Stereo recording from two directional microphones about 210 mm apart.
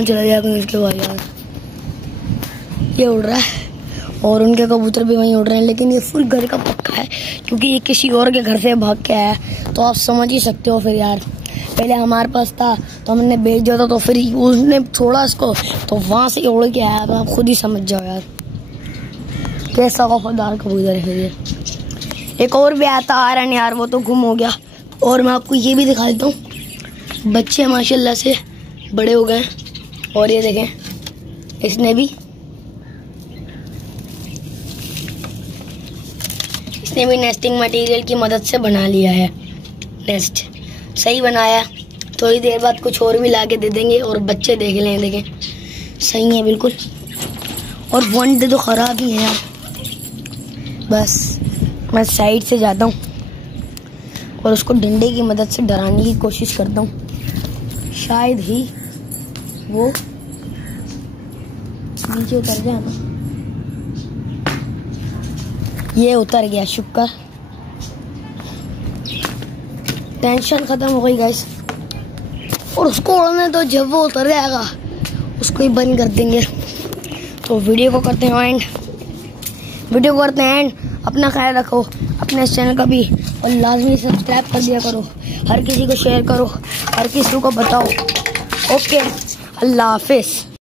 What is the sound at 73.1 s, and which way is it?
Speech, 5° left (ahead or behind).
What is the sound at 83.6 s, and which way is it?
A woman's voice, 25° right (ahead or behind).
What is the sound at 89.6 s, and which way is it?
Speech, 5° right (ahead or behind).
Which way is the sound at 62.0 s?
15° left (ahead or behind).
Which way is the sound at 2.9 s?
10° right (ahead or behind).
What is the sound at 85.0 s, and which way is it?
Speech, 40° right (ahead or behind).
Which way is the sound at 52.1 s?
25° right (ahead or behind).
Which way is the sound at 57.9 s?
35° left (ahead or behind).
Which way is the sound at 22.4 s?
5° right (ahead or behind).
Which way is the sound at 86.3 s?
10° right (ahead or behind).